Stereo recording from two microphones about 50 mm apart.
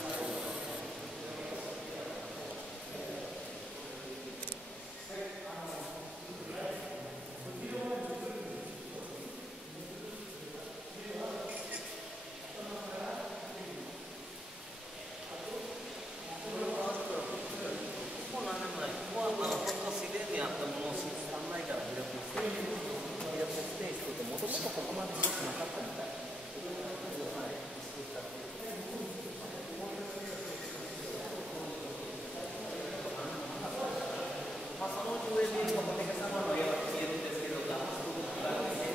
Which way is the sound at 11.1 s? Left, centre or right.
Right.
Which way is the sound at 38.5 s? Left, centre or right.
Centre.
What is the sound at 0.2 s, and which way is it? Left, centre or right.
Printer, centre.